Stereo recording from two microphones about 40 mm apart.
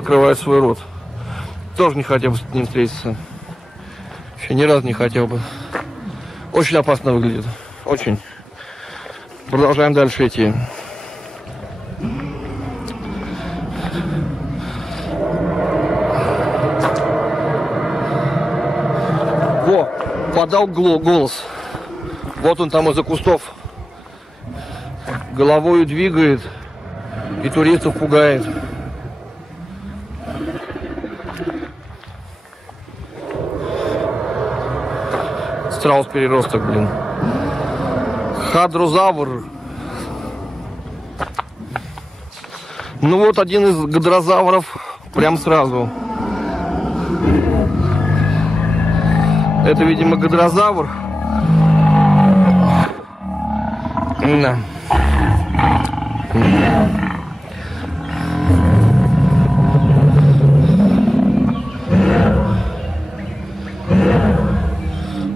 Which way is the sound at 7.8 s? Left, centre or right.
Left.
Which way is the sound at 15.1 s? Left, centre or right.
Centre.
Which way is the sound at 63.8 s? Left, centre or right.
Centre.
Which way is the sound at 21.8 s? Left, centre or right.
Centre.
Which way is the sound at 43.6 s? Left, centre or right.
Centre.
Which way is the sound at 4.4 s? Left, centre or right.
Centre.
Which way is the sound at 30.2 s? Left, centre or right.
Centre.